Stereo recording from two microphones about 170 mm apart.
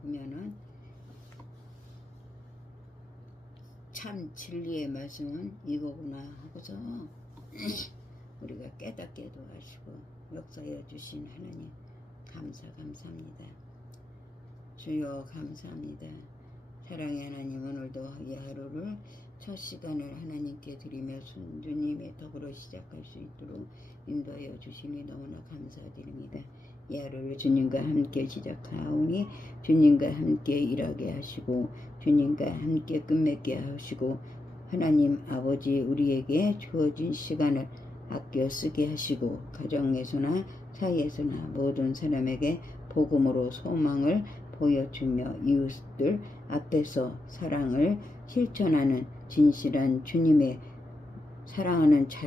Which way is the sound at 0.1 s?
50° left (ahead or behind).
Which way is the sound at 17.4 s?
50° left (ahead or behind).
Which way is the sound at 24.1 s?
50° left (ahead or behind).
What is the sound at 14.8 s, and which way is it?
Speech, 50° left (ahead or behind).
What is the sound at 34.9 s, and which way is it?
Speech, 50° left (ahead or behind).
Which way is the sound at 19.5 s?
50° left (ahead or behind).